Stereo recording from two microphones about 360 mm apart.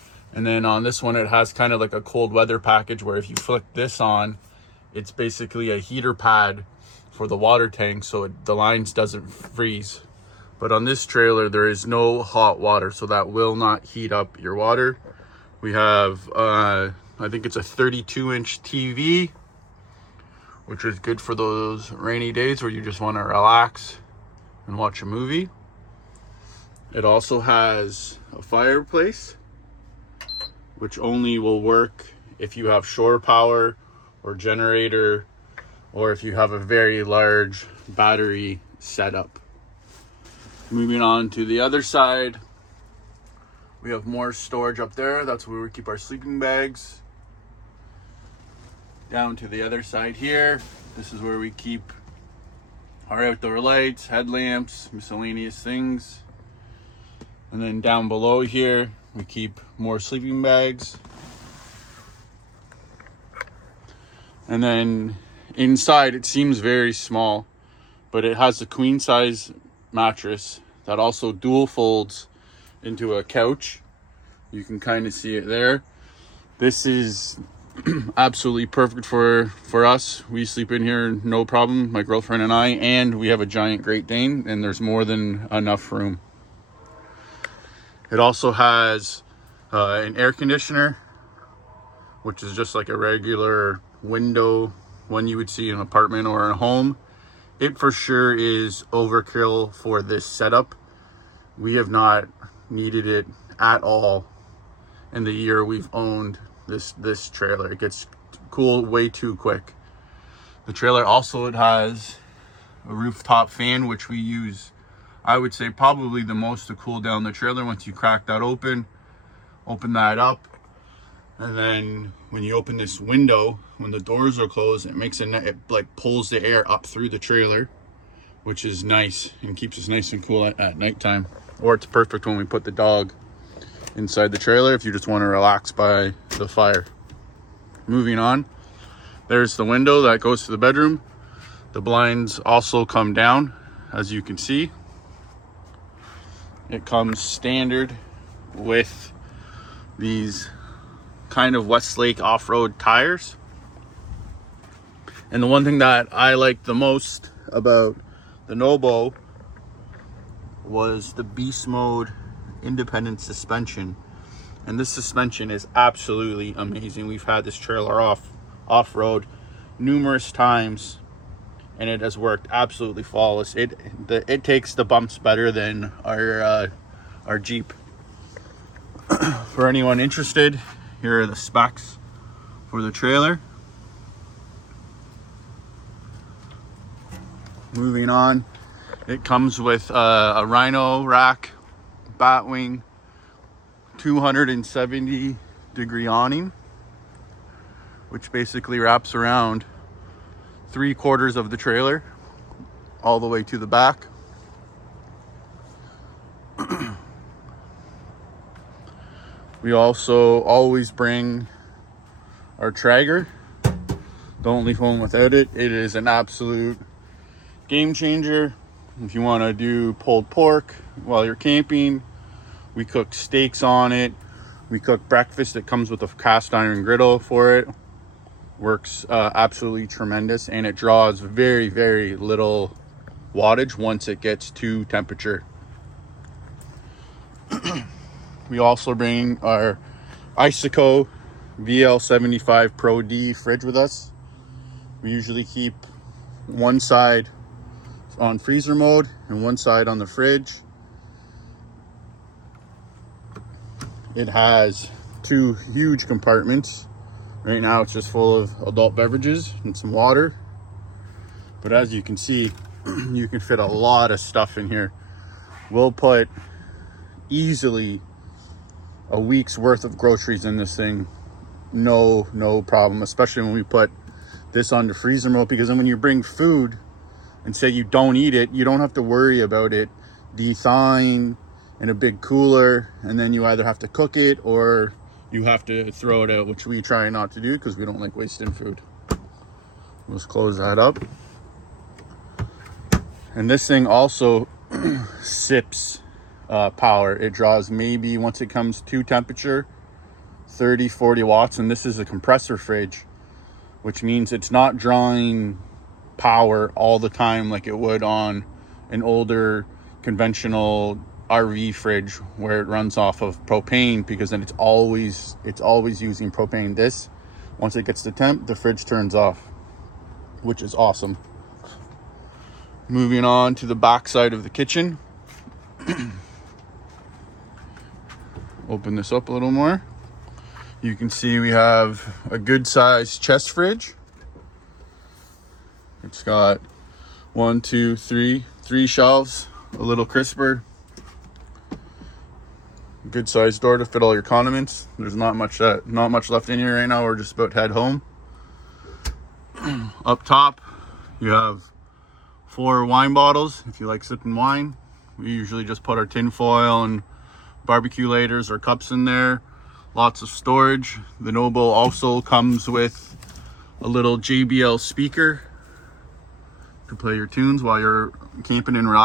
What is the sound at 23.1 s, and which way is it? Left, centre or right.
Speech, centre.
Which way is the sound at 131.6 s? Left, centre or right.
Centre.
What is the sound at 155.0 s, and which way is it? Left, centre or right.
Speech, centre.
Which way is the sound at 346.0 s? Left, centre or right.
Centre.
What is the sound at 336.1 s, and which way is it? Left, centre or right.
Speech, centre.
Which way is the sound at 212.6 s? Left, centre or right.
Centre.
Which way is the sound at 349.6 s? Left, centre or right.
Centre.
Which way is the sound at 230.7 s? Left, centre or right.
Centre.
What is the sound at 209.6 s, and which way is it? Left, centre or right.
Speech, centre.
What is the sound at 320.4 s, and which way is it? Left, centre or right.
Speech, centre.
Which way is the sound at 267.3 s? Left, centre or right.
Centre.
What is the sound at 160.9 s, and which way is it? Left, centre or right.
Speech, centre.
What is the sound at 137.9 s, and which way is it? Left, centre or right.
Speech, centre.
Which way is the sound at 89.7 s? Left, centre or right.
Centre.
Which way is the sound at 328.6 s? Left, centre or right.
Centre.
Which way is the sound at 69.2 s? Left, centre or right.
Centre.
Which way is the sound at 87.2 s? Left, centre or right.
Centre.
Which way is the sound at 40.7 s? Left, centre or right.
Centre.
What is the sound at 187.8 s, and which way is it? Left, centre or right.
A man's voice, centre.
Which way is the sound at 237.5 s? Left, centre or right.
Centre.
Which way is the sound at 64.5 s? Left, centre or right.
Centre.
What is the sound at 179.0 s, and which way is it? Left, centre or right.
Speech, centre.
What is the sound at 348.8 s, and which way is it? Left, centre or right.
Vehicle, centre.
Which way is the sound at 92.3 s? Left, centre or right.
Centre.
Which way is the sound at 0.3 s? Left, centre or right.
Centre.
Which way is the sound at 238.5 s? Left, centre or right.
Centre.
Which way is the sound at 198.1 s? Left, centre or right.
Centre.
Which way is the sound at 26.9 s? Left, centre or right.
Left.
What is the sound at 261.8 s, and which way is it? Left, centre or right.
Speech, centre.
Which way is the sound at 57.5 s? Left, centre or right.
Left.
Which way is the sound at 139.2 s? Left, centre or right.
Centre.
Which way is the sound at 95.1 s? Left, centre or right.
Centre.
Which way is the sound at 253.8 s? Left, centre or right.
Centre.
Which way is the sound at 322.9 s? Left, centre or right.
Centre.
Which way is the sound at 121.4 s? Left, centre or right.
Centre.